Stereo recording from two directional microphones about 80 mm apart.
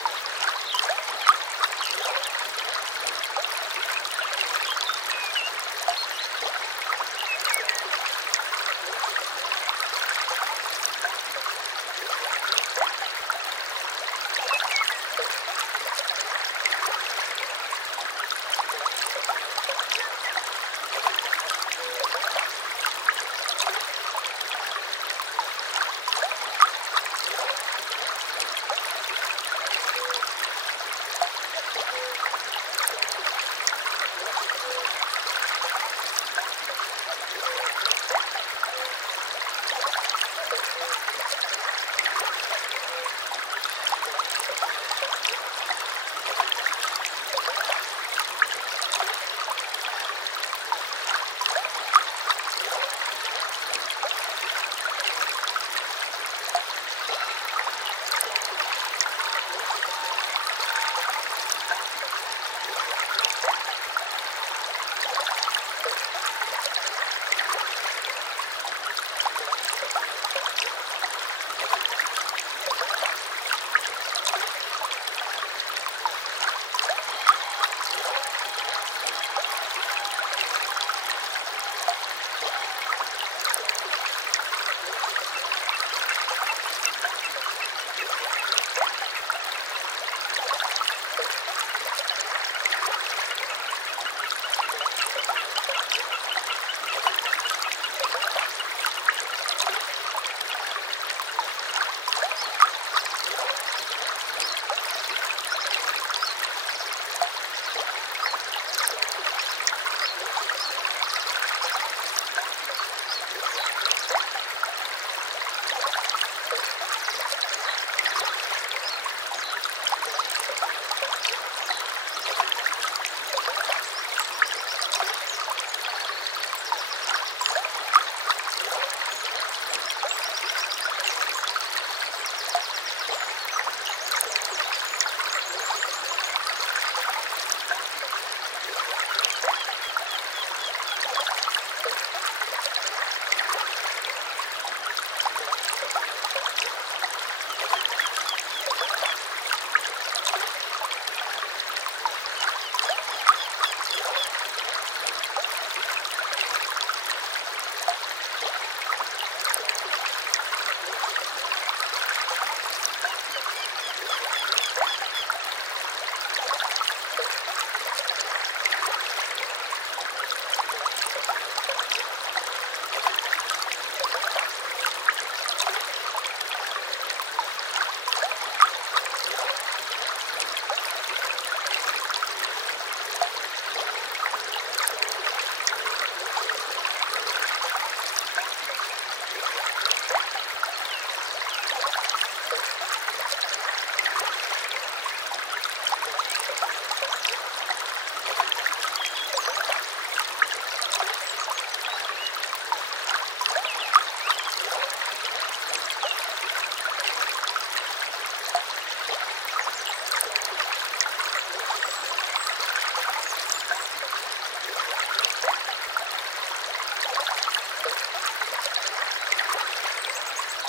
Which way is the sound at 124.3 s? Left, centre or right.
Right.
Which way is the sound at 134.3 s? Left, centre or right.
Right.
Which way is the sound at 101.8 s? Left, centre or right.
Right.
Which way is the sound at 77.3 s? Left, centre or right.
Right.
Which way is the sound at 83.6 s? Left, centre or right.
Right.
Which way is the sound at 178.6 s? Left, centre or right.
Right.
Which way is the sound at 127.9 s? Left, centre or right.
Right.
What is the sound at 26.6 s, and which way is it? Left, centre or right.
Stream, right.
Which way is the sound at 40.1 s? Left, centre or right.
Right.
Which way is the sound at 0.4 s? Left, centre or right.
Right.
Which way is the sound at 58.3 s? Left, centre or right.
Right.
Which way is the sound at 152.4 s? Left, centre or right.
Right.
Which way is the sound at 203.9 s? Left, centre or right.
Right.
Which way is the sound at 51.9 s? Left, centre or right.
Right.